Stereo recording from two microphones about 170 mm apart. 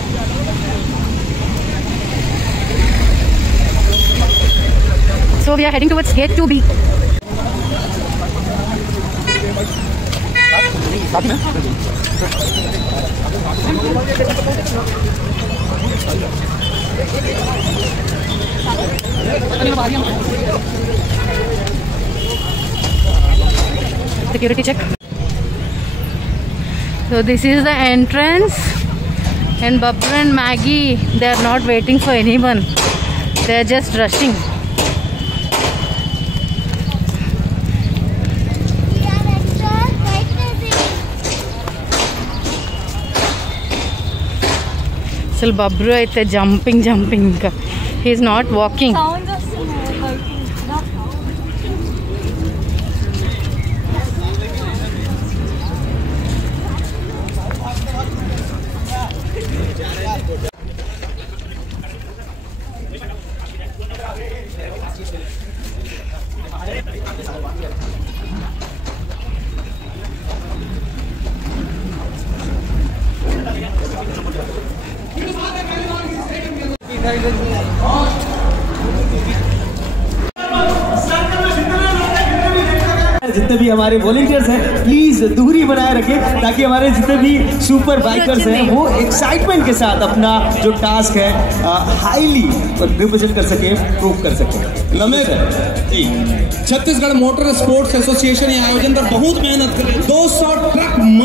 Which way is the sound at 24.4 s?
10° left (ahead or behind).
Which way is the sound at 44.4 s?
60° left (ahead or behind).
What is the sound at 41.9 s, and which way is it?
Walk, 90° left.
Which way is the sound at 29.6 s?
5° left (ahead or behind).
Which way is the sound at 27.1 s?
5° right (ahead or behind).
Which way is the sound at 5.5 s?
5° right (ahead or behind).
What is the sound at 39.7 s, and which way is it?
Vehicle, 10° left (ahead or behind).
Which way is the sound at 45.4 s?
Centre (ahead or behind).